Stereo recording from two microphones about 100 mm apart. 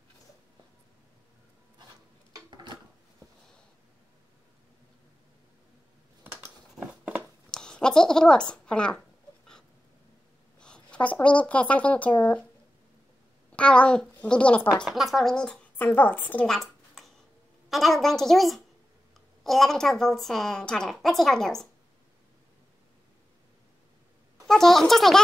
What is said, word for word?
Let's see if it works for now. Of course, we need uh, something to power on the B M S port, and that's why we need some volts to do that. And I'm going to use eleven twelve volts uh, charger. Let's see how it goes. Okay, and just like that,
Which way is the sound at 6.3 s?
15° right (ahead or behind).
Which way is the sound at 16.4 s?
Centre (ahead or behind).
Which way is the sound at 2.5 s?
50° right (ahead or behind).